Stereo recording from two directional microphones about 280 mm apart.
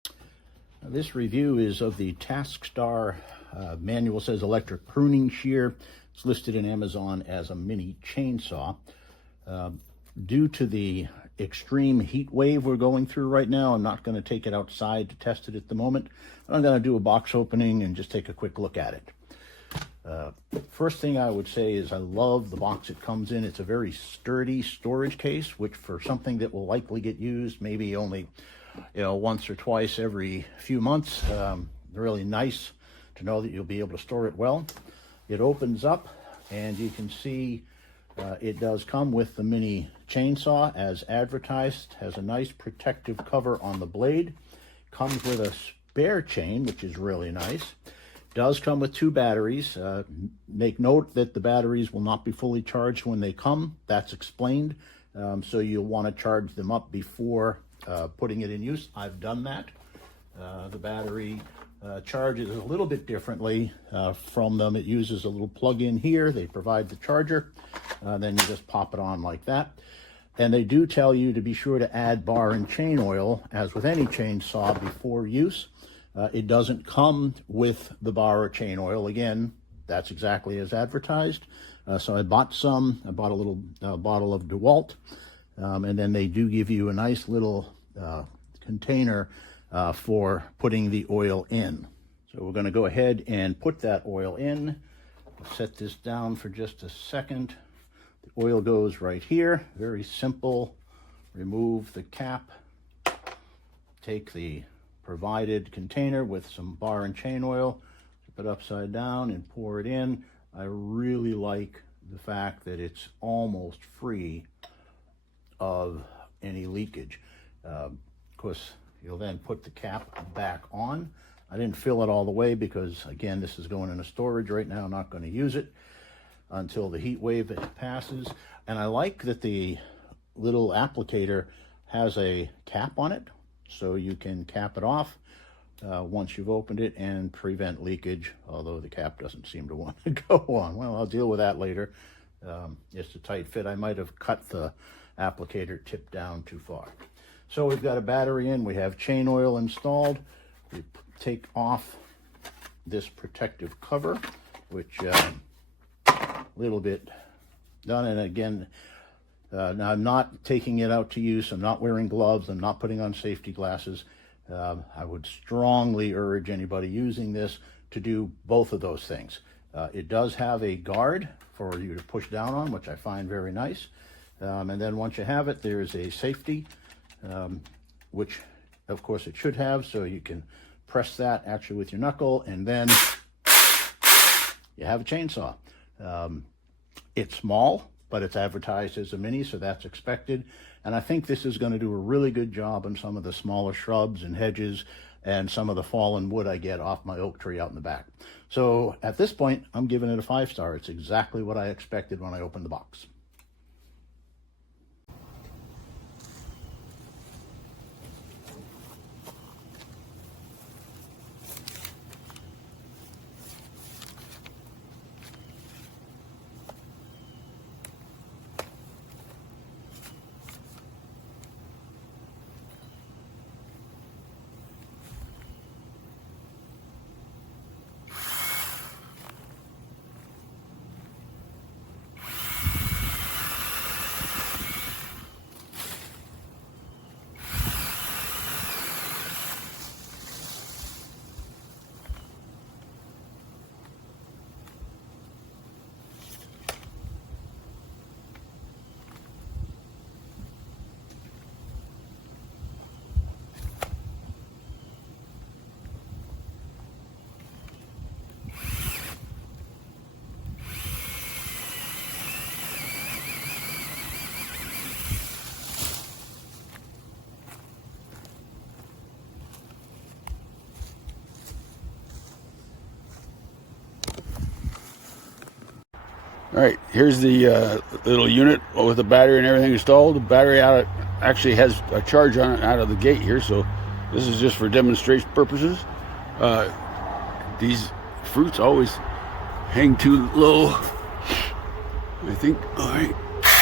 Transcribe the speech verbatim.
This review is of the Taskstar uh, manual. Says electric pruning shear. It's listed in Amazon as a mini chainsaw. Uh, due to the extreme heat wave we're going through right now, I'm not going to take it outside to test it at the moment. I'm going to do a box opening and just take a quick look at it. Uh, first thing I would say is I love the box it comes in. It's a very sturdy storage case, which for something that will likely get used maybe only you know, once or twice every few months. Um, really nice to know that you'll be able to store it well. It opens up and you can see uh, it does come with the mini chainsaw as advertised. Has a nice protective cover on the blade. Comes with a spare chain, which is really nice. Does come with two batteries. Uh, make note that the batteries will not be fully charged when they come. That's explained. Um, so you'll want to charge them up before Uh, putting it in use. I've done that. Uh, the battery uh, charges a little bit differently uh, from them. It uses a little plug-in here. They provide the charger. Uh, then you just pop it on like that. And they do tell you to be sure to add bar and chain oil, as with any chainsaw, before use. Uh, it doesn't come with the bar or chain oil. Again, that's exactly as advertised. Uh, so I bought some. I bought a little uh, bottle of DeWalt. Um, and then they do give you a nice little uh, container uh, for putting the oil in. So we're going to go ahead and put that oil in. I'll set this down for just a second. The oil goes right here. Very simple. Remove the cap. Take the provided container with some bar and chain oil, flip it upside down and pour it in. I really like the fact that it's almost free of any leakage. Uh, of course, you'll then put the cap back on. I didn't fill it all the way because, again, this is going into storage right now. I'm not going to use it until the heat wave passes. And I like that the little applicator has a cap on it, so you can cap it off uh, once you've opened it and prevent leakage, although the cap doesn't seem to want to go on. Well, I'll deal with that later. Um, it's a tight fit. I might have cut the applicator tip down too far. So we've got a battery in, we have chain oil installed. We take off this protective cover, which a um, little bit done. And again, uh, now I'm not taking it out to use. I'm not wearing gloves. I'm not putting on safety glasses. Uh, I would strongly urge anybody using this to do both of those things. Uh, it does have a guard for you to push down on, which I find very nice. Um, and then once you have it, there's a safety, um, which of course it should have, so you can press that actually with your knuckle, and then you have a chainsaw. Um, it's small, but it's advertised as a mini, so that's expected. And I think this is going to do a really good job on some of the smaller shrubs and hedges and some of the fallen wood I get off my oak tree out in the back. So at this point, I'm giving it a five star. It's exactly what I expected when I opened the box. All right, here's the uh, little unit with the battery and everything installed. The battery out of, actually has a charge on it out of the gate here, so this is just for demonstration purposes. Uh, these fruits always hang too low, I think. All right.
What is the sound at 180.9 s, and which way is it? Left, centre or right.
Speech, centre.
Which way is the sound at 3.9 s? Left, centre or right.
Centre.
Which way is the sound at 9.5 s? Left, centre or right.
Centre.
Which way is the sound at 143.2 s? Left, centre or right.
Centre.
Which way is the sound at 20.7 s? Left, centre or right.
Centre.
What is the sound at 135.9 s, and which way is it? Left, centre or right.
Speech, centre.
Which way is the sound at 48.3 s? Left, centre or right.
Centre.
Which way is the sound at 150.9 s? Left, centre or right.
Centre.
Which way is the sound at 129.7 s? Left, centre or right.
Centre.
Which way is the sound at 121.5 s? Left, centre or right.
Centre.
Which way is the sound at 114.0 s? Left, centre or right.
Centre.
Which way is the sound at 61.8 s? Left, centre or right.
Centre.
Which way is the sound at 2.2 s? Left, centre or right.
Centre.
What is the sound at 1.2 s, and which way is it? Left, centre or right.
Speech, centre.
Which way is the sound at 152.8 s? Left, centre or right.
Centre.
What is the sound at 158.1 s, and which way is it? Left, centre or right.
Speech, centre.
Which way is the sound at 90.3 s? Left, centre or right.
Centre.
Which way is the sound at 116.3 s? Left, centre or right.
Centre.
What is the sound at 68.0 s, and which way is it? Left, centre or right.
Speech, centre.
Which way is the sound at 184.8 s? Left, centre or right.
Centre.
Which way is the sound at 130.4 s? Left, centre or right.
Centre.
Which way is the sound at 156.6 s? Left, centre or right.
Centre.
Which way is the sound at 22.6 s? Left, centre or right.
Centre.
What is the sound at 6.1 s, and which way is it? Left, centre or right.
Speech, centre.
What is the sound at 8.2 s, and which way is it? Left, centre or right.
Speech, centre.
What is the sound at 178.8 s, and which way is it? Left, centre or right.
Speech, centre.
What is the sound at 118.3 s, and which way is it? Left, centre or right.
Speech, centre.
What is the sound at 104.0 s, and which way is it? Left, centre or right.
Speech, centre.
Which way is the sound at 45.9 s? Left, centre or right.
Centre.